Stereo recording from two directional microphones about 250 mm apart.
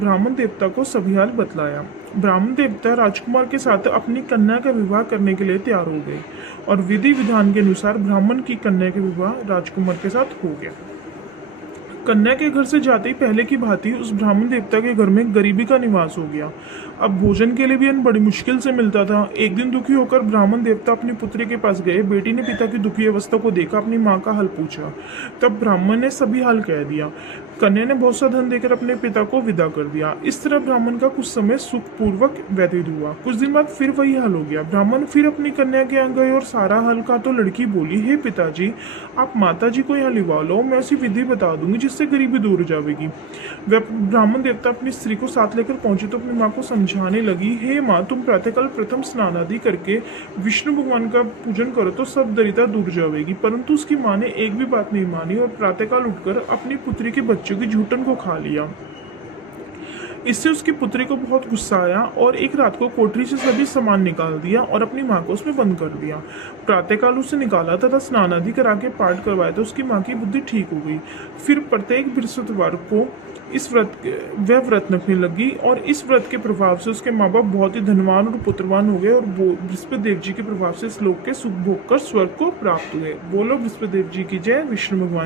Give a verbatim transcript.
ब्राह्मण देवता को सभी हाल बतलाया। ब्राह्मण देवता राजकुमार के साथ अपनी कन्या का विवाह करने के लिए तैयार हो गए और विधि विधान के अनुसार ब्राह्मण की कन्या का विवाह राजकुमार के साथ हो गया। कन्या के घर से जाते ही पहले की भांति उस ब्राह्मण देवता के घर में गरीबी का निवास हो गया। अब भोजन के लिए भी अन्न बड़ी मुश्किल से मिलता था। एक दिन दुखी होकर ब्राह्मण देवता अपनी पुत्री के पास गए। बेटी ने पिता की दुखी अवस्था को देखा अपनी माँ का हाल पूछा। तब ब्राह्मण ने सभी हाल कह दिया। कन्या ने बहुत सा धन देकर अपने पिता को विदा कर दिया। इस तरह ब्राह्मण का कुछ समय सुखपूर्वक व्यतीत हुआ। कुछ दिन बाद फिर वही हाल हो गया। ब्राह्मण फिर अपनी कन्या के यहाँ गए और सारा हाल कहा तो लड़की बोली, हे पिताजी, आप माता जी को यहाँ लिवा लो, मैं उसी विधि बता दूंगी जिससे गरीबी दूर हो जाएगी। ब्राह्मण देवता अपनी स्त्री को साथ लेकर पहुंचे तो अपनी माँ को समझाने लगी, हे माँ, तुम प्रातःकाल प्रथम स्नान आदि करके विष्णु भगवान का पूजन करो तो सब दरिद्रता दूर जाएगी। परंतु उसकी माँ ने एक भी बात नहीं मानी और प्रातःकाल उठकर अपनी पुत्री के बच्चों की झूठन को खा लिया। इससे उसकी पुत्री को बहुत गुस्सा आया और एक रात को कोठरी से सभी सामान निकाल दिया और अपनी माँ को उसमें बंद कर दिया। प्रातःकाल उसे निकाला तथा स्नान आदि करा के पाठ करवाया तो उसकी माँ की बुद्धि ठीक हो गई। फिर प्रत्येक बृहस्पतिवार को इस व्रत वह व्रत रखने लगी और इस व्रत के प्रभाव से उसके माँ बाप बहुत ही धनवान और पुत्रवान हो गए और बृहस्पति देव जी के प्रभाव से इस लोक के सुख भोग कर स्वर्ग को प्राप्त हुए। बोलो बृहस्पति देव जी की जय। विष्णु भगवान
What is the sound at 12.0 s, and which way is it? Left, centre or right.
A man's voice, right.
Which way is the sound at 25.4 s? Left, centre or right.
Right.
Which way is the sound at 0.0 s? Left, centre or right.
Right.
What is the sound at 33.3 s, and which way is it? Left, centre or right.
A man's voice, right.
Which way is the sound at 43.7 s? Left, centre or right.
Right.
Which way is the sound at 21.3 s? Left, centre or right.
Right.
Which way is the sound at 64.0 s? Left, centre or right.
Right.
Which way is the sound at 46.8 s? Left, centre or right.
Right.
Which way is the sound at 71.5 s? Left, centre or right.
Right.